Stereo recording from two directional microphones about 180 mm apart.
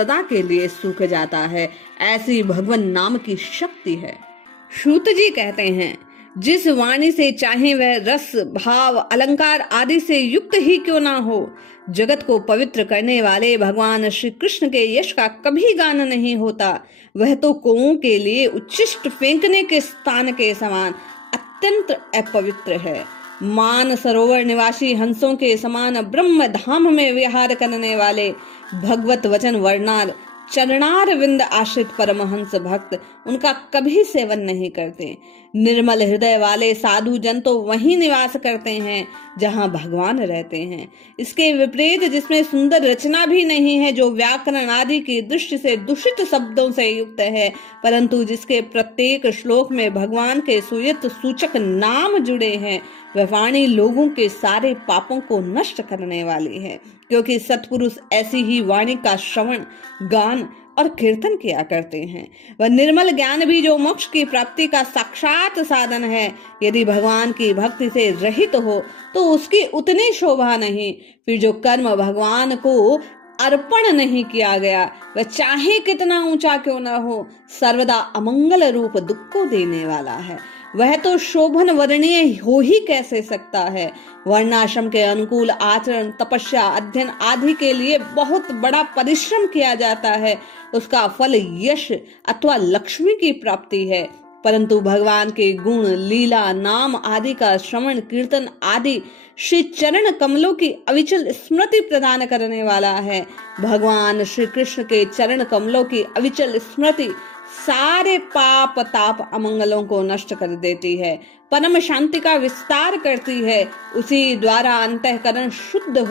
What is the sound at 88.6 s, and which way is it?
Speech, 40° left (ahead or behind).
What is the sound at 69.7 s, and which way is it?
Speech, 35° left (ahead or behind).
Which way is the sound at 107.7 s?
40° left (ahead or behind).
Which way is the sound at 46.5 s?
40° left (ahead or behind).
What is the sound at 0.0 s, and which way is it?
Speech, 40° left (ahead or behind).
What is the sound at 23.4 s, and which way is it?
Speech, 35° left (ahead or behind).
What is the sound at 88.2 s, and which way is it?
Speech, 20° left (ahead or behind).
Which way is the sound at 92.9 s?
35° left (ahead or behind).